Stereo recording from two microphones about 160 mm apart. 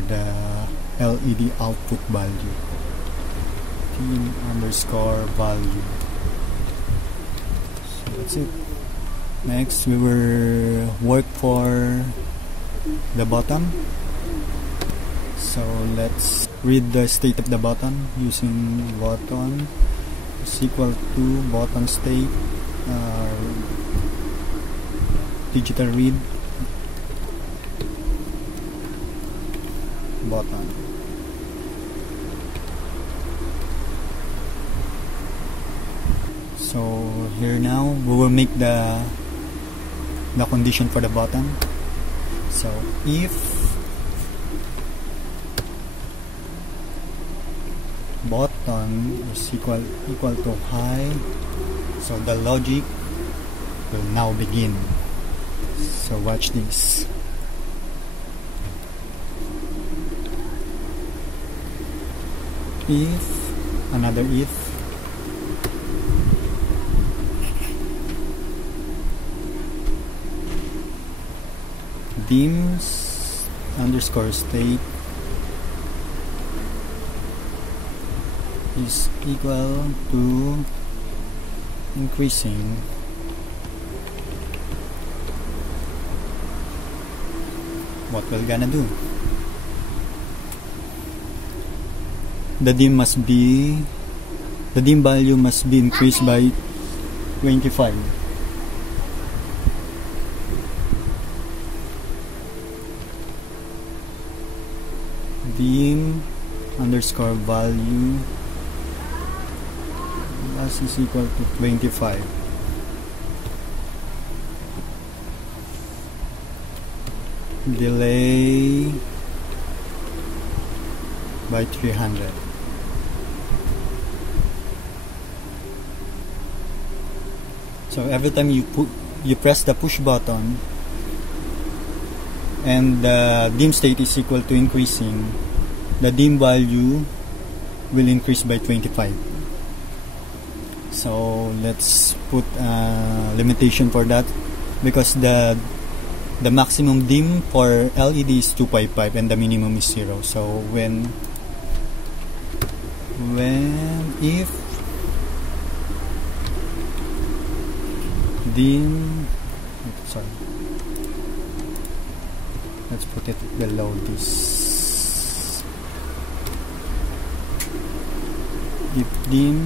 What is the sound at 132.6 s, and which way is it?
Speech, 45° left (ahead or behind).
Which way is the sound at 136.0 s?
40° left (ahead or behind).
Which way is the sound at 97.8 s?
45° left (ahead or behind).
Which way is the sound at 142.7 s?
45° left (ahead or behind).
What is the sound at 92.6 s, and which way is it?
Speech, 40° left (ahead or behind).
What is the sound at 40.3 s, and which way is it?
Speech, 45° left (ahead or behind).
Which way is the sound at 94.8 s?
40° left (ahead or behind).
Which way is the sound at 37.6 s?
45° left (ahead or behind).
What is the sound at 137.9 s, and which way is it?
Speech, 40° left (ahead or behind).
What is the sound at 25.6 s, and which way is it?
Speech, 45° left (ahead or behind).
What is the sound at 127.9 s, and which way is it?
Speech, 45° left (ahead or behind).